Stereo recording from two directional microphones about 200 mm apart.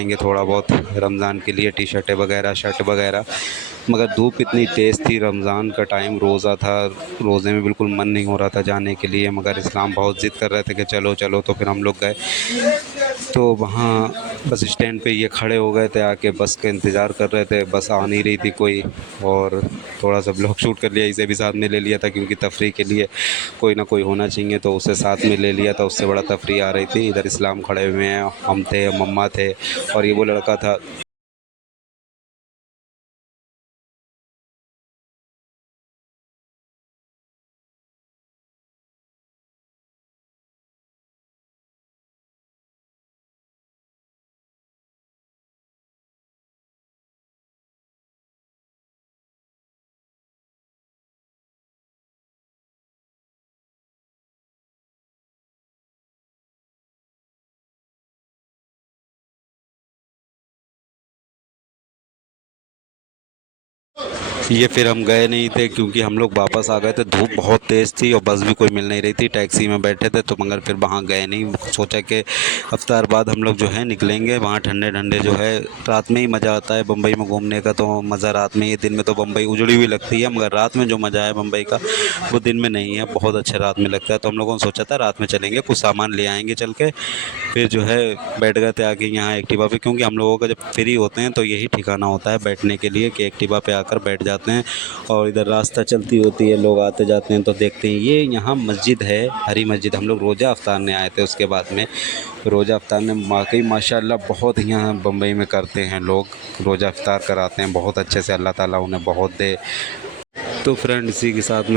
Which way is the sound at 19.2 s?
60° right (ahead or behind).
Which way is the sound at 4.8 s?
45° right (ahead or behind).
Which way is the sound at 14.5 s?
45° right (ahead or behind).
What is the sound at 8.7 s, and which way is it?
Speech, 45° right (ahead or behind).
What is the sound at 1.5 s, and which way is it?
Speech, 45° right (ahead or behind).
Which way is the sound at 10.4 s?
45° right (ahead or behind).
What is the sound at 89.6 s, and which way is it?
Speech, 50° right (ahead or behind).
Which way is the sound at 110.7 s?
50° right (ahead or behind).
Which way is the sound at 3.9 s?
35° right (ahead or behind).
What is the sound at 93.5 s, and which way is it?
Speech, 50° right (ahead or behind).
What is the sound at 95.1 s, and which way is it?
Speech, 60° right (ahead or behind).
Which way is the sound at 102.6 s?
35° right (ahead or behind).